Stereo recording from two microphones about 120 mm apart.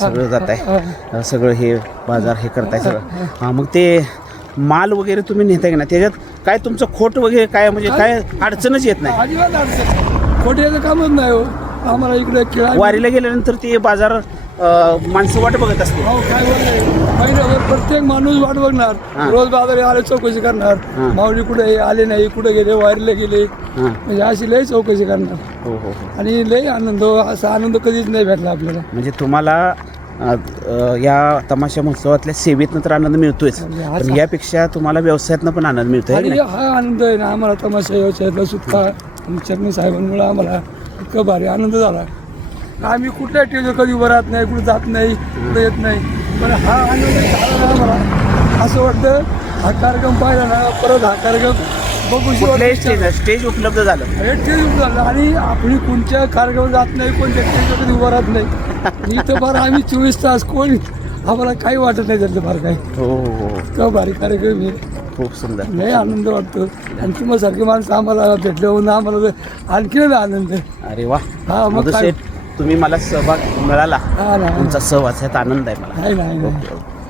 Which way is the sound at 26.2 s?
35° right (ahead or behind).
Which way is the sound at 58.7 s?
10° left (ahead or behind).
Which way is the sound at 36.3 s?
40° right (ahead or behind).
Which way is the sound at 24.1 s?
40° right (ahead or behind).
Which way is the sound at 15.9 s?
70° right (ahead or behind).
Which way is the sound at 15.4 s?
60° right (ahead or behind).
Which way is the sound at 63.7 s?
40° right (ahead or behind).